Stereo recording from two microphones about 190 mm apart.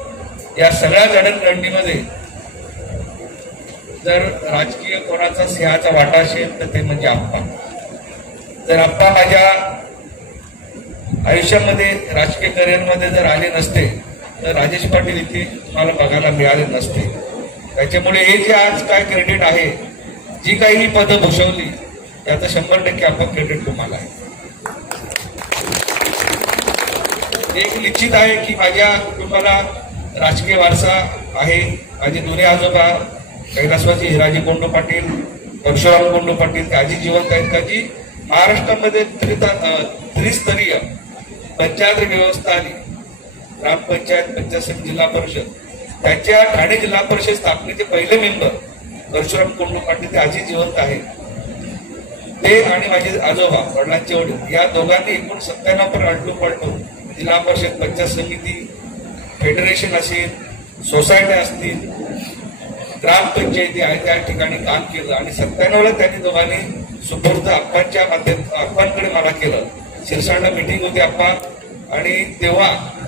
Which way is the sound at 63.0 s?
70° left (ahead or behind).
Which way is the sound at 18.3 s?
65° left (ahead or behind).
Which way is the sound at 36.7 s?
65° left (ahead or behind).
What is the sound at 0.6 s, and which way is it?
A man's voice, 65° left (ahead or behind).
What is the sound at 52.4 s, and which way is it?
A man's voice, 65° left (ahead or behind).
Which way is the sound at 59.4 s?
70° left (ahead or behind).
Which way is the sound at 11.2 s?
65° left (ahead or behind).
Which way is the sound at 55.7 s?
70° left (ahead or behind).